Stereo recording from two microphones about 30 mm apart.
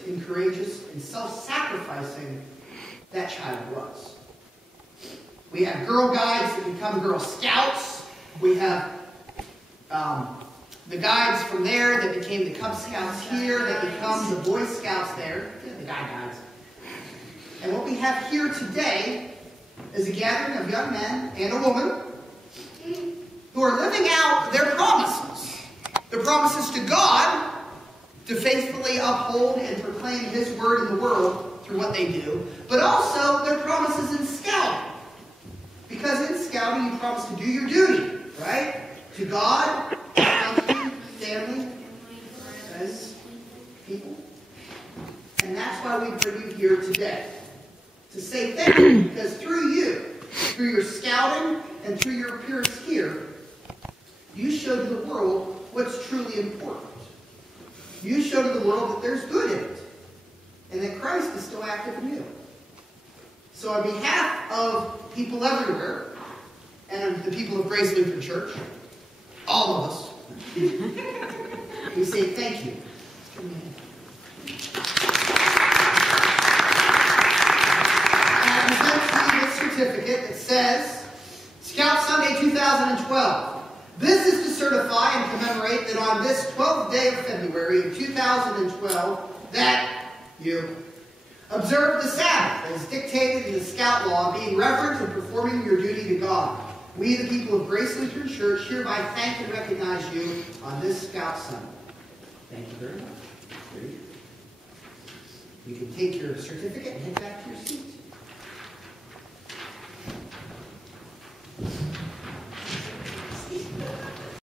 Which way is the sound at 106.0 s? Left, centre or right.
Centre.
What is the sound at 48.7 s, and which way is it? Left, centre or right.
Speech, centre.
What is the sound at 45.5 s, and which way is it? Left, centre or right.
Finger snapping, centre.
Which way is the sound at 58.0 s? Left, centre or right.
Centre.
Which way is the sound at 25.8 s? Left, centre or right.
Right.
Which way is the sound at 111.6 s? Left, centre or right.
Centre.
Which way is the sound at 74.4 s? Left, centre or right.
Centre.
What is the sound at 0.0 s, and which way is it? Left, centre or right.
Speech, centre.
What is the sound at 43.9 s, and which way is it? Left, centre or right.
A man's voice, centre.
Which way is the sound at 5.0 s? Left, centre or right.
Centre.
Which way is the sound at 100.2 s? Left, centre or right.
Centre.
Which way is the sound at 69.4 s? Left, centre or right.
Centre.